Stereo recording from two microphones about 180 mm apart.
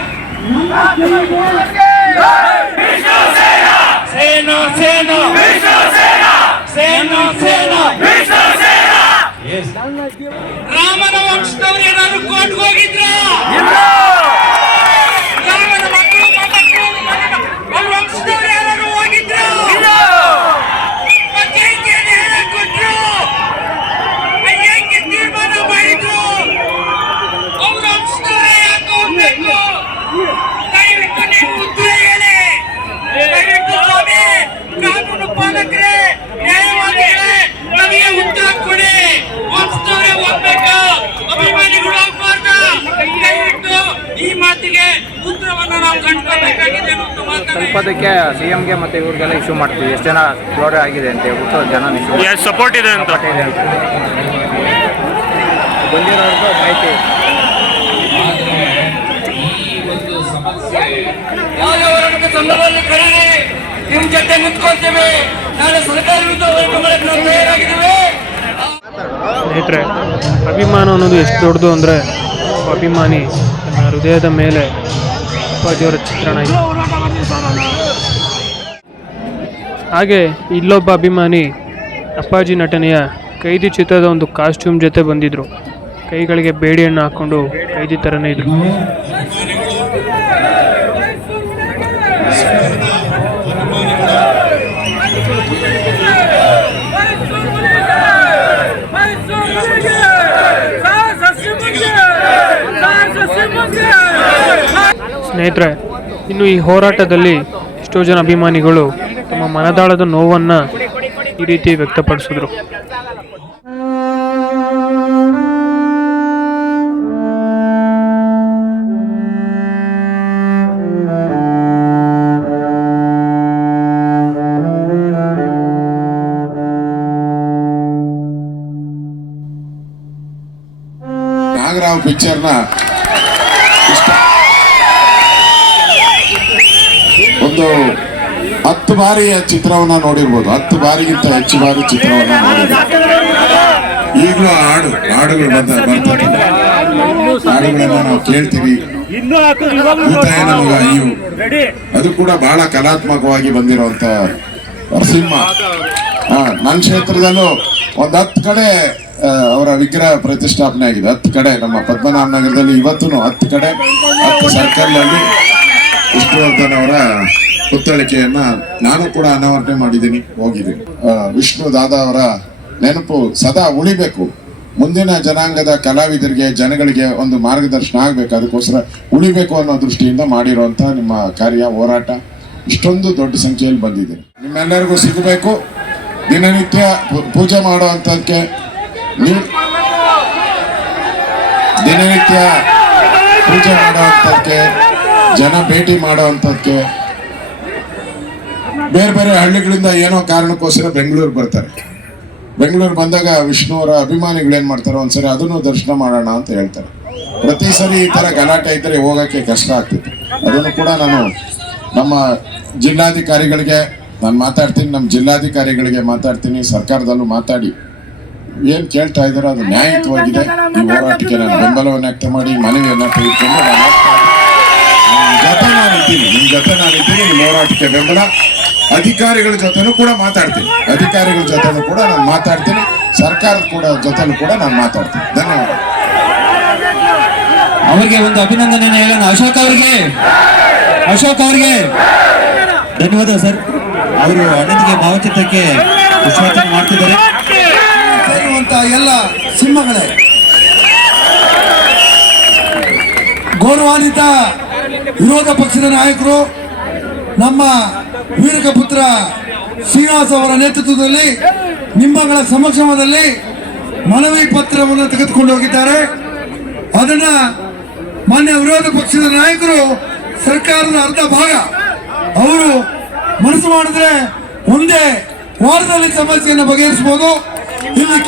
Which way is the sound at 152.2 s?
70° right (ahead or behind).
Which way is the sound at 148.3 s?
30° right (ahead or behind).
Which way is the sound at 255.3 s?
30° right (ahead or behind).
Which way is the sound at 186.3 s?
25° right (ahead or behind).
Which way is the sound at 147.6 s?
45° right (ahead or behind).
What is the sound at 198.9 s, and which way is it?
A man's voice, 30° right (ahead or behind).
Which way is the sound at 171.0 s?
20° right (ahead or behind).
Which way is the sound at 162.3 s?
25° right (ahead or behind).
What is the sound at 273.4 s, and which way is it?
A man's voice, 40° right (ahead or behind).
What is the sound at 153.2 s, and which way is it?
A man's voice, 35° right (ahead or behind).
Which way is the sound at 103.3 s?
10° left (ahead or behind).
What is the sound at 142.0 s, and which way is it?
A capella, 55° left (ahead or behind).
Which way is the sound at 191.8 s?
30° right (ahead or behind).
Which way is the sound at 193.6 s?
25° right (ahead or behind).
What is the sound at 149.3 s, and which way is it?
Speech, 50° right (ahead or behind).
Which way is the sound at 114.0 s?
Centre (ahead or behind).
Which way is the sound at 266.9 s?
55° right (ahead or behind).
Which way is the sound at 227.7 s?
65° right (ahead or behind).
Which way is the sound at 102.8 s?
10° left (ahead or behind).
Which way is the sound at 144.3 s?
70° right (ahead or behind).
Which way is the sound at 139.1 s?
25° right (ahead or behind).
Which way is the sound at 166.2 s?
65° right (ahead or behind).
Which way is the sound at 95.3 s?
70° left (ahead or behind).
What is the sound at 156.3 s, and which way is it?
Speech, 25° right (ahead or behind).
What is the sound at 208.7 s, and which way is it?
A man's voice, 30° right (ahead or behind).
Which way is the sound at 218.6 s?
25° right (ahead or behind).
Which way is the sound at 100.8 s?
10° left (ahead or behind).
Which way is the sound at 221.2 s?
25° right (ahead or behind).